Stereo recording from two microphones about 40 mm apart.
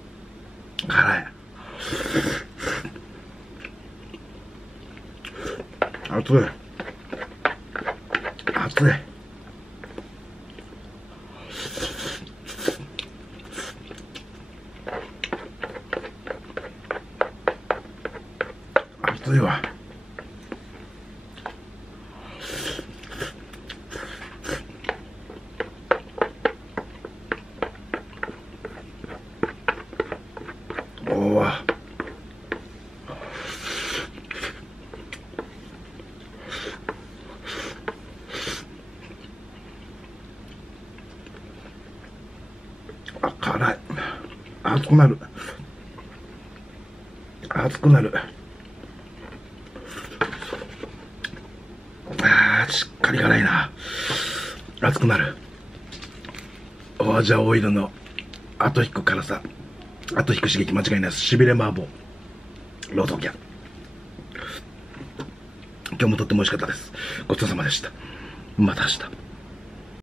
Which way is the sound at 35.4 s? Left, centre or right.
Centre.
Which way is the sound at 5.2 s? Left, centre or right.
Centre.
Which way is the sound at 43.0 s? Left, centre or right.
Centre.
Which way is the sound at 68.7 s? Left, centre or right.
Centre.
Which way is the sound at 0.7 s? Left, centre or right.
Centre.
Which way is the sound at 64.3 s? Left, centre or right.
Centre.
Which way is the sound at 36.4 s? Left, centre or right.
Centre.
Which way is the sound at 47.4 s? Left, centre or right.
Centre.